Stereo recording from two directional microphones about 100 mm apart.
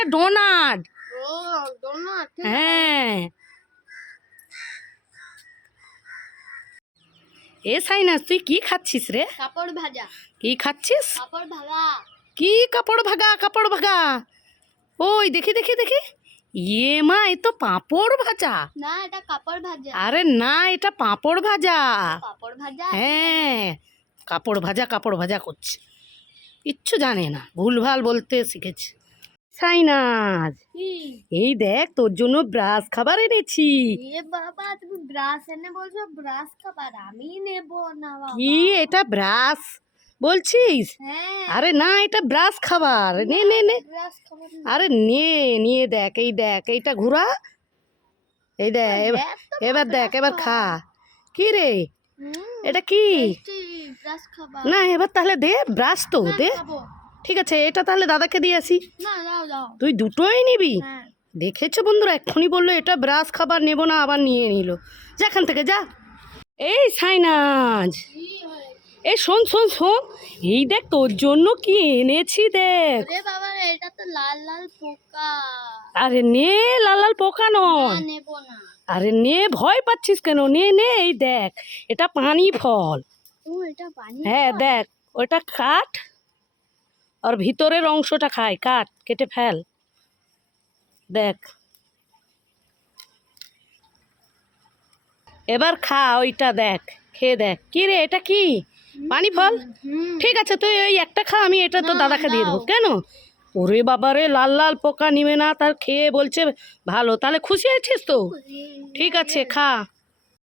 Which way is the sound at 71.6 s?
25° left (ahead or behind).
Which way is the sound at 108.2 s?
30° right (ahead or behind).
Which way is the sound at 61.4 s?
35° left (ahead or behind).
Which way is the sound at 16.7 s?
15° left (ahead or behind).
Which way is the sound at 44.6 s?
35° left (ahead or behind).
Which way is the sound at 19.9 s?
20° left (ahead or behind).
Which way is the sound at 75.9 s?
20° left (ahead or behind).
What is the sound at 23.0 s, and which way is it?
Speech, 30° left (ahead or behind).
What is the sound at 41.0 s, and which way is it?
Speech, 45° right (ahead or behind).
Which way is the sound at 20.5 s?
25° left (ahead or behind).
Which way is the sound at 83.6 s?
25° right (ahead or behind).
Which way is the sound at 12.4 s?
30° left (ahead or behind).